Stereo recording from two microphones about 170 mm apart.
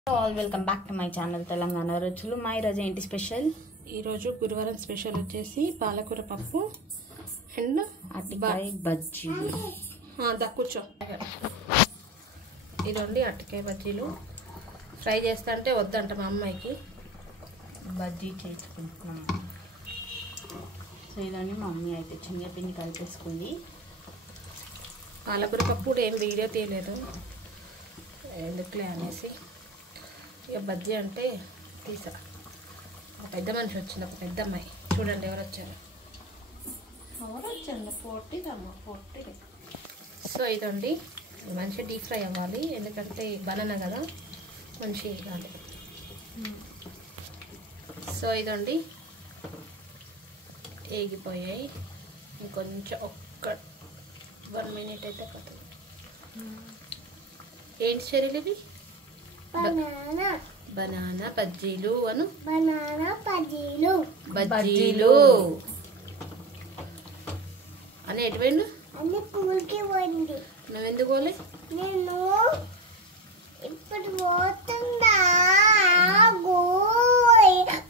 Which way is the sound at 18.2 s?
5° left (ahead or behind).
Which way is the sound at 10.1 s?
65° right (ahead or behind).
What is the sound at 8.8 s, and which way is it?
A woman's voice, 10° left (ahead or behind).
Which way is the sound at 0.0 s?
5° left (ahead or behind).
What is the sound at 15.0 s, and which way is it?
A woman's voice, 65° right (ahead or behind).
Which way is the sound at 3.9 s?
55° right (ahead or behind).